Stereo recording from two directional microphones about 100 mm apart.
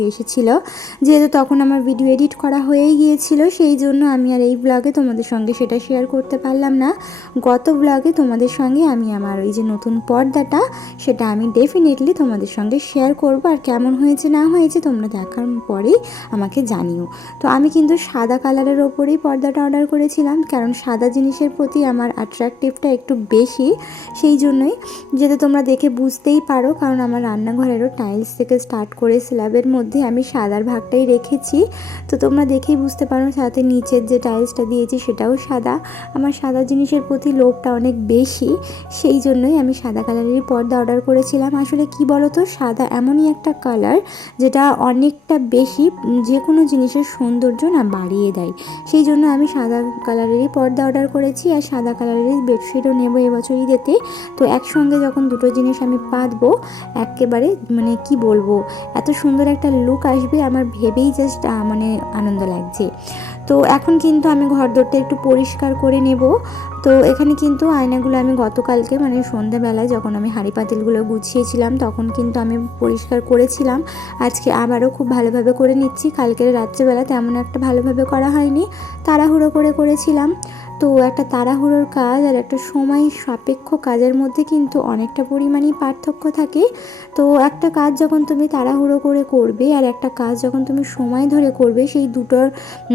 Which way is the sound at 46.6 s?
40° left (ahead or behind).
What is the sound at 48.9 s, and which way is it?
A woman's voice, 30° left (ahead or behind).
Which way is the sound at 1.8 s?
35° left (ahead or behind).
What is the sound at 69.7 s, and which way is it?
Speech, 30° left (ahead or behind).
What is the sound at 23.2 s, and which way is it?
A woman's voice, 40° left (ahead or behind).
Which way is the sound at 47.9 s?
55° left (ahead or behind).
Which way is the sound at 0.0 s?
40° left (ahead or behind).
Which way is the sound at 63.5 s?
30° left (ahead or behind).